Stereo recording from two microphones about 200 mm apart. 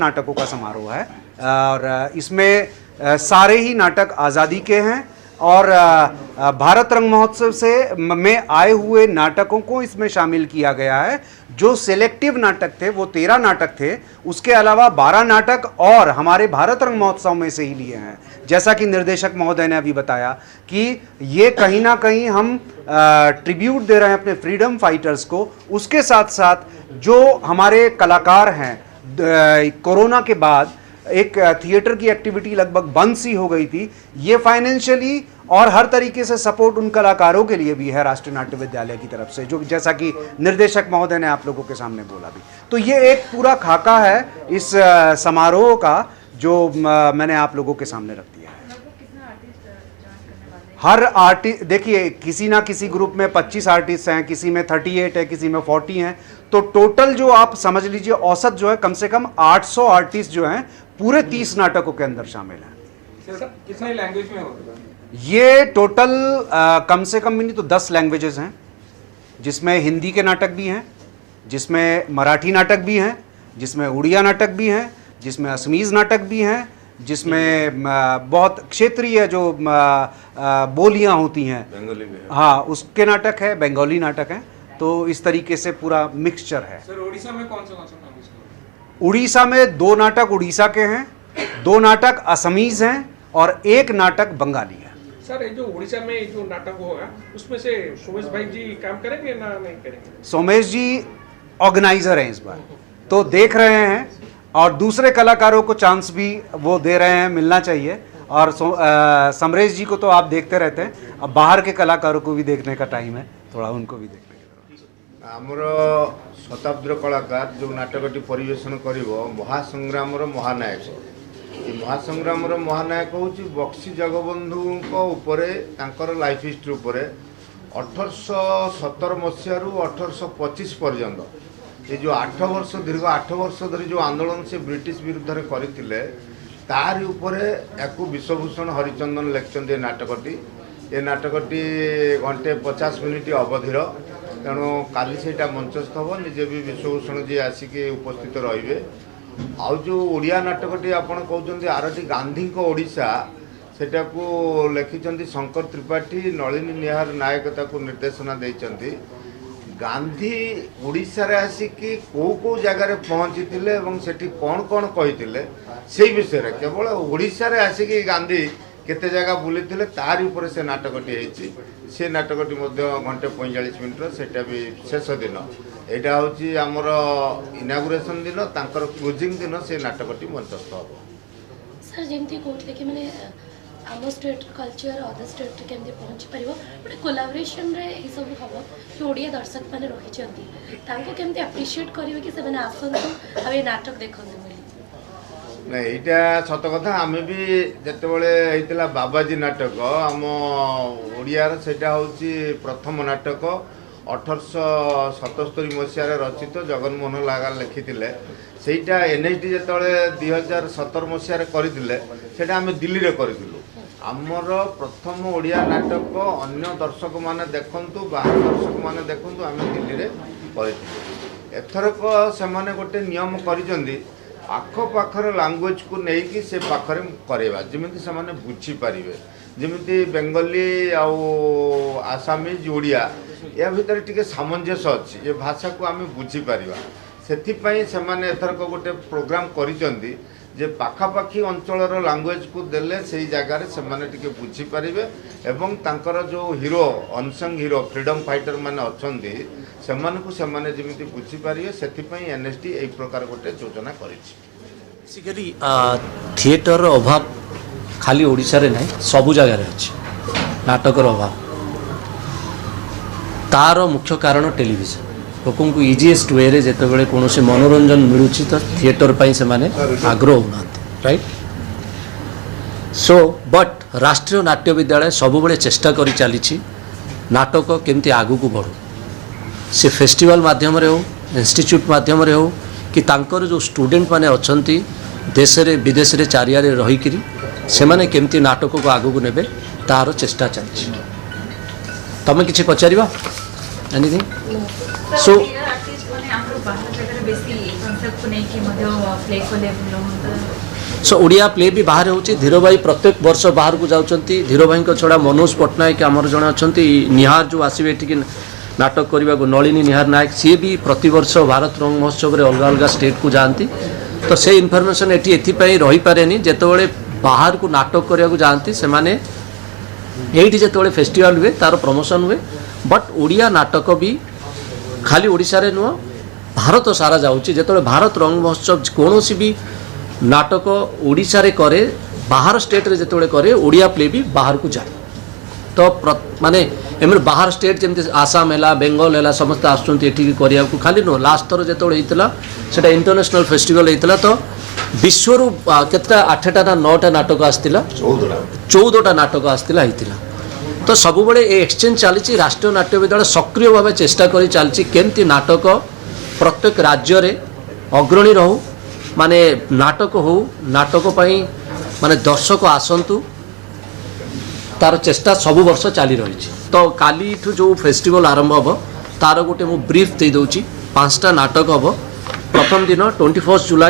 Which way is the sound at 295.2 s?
30° right (ahead or behind).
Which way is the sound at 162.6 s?
15° right (ahead or behind).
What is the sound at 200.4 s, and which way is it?
Speech, 10° right (ahead or behind).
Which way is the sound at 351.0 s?
35° right (ahead or behind).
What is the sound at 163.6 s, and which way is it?
A man's voice, 15° right (ahead or behind).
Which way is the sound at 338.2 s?
25° right (ahead or behind).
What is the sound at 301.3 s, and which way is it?
A man's voice, 10° right (ahead or behind).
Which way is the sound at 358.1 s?
15° right (ahead or behind).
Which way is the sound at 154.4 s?
25° right (ahead or behind).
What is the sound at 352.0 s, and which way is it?
Speech, 20° right (ahead or behind).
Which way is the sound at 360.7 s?
15° right (ahead or behind).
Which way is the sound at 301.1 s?
30° right (ahead or behind).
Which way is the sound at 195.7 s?
15° right (ahead or behind).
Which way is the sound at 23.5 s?
10° right (ahead or behind).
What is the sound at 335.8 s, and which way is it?
A man's voice, 20° right (ahead or behind).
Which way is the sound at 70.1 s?
10° right (ahead or behind).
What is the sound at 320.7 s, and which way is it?
Speech, 15° right (ahead or behind).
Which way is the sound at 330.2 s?
20° right (ahead or behind).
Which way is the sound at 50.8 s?
15° right (ahead or behind).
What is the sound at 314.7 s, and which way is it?
A man's voice, 20° right (ahead or behind).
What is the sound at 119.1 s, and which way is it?
Speech, 25° right (ahead or behind).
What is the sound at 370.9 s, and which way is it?
Speech, 25° right (ahead or behind).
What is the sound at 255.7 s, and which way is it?
A man's voice, 20° right (ahead or behind).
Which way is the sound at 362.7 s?
25° right (ahead or behind).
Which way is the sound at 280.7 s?
20° right (ahead or behind).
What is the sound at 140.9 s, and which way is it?
Speech, 15° right (ahead or behind).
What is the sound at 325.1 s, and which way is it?
A man's voice, 15° right (ahead or behind).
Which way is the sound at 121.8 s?
20° right (ahead or behind).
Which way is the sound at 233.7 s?
15° right (ahead or behind).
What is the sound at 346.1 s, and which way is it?
Speech, 15° right (ahead or behind).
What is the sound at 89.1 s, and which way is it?
Speech, 15° right (ahead or behind).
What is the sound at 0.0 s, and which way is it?
Speech, 15° right (ahead or behind).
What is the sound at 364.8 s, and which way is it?
Speech, 20° right (ahead or behind).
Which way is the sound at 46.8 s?
15° right (ahead or behind).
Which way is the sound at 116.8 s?
15° right (ahead or behind).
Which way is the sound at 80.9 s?
15° right (ahead or behind).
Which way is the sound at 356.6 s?
10° right (ahead or behind).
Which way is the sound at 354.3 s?
20° right (ahead or behind).